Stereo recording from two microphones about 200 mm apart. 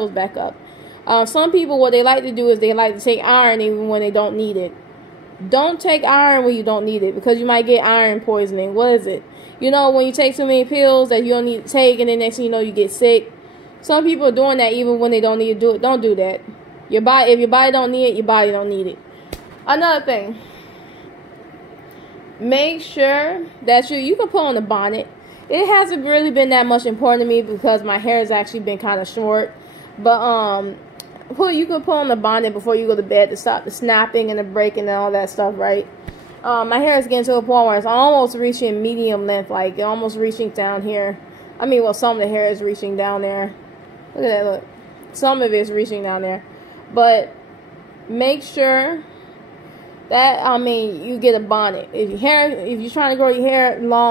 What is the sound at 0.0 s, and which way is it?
A woman's voice, 20° left (ahead or behind).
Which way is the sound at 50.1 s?
15° left (ahead or behind).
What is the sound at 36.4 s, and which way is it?
A woman's voice, 10° left (ahead or behind).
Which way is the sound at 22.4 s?
25° left (ahead or behind).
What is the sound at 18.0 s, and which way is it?
A woman's voice, 20° left (ahead or behind).